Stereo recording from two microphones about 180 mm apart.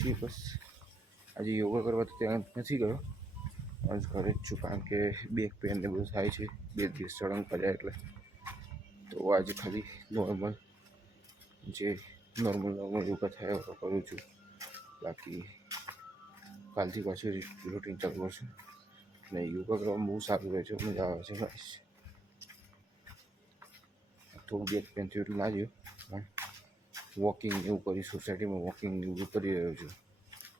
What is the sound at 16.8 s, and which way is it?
Speech, 20° right (ahead or behind).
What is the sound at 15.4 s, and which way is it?
Music, 20° right (ahead or behind).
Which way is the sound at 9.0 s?
15° right (ahead or behind).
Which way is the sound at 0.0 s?
20° right (ahead or behind).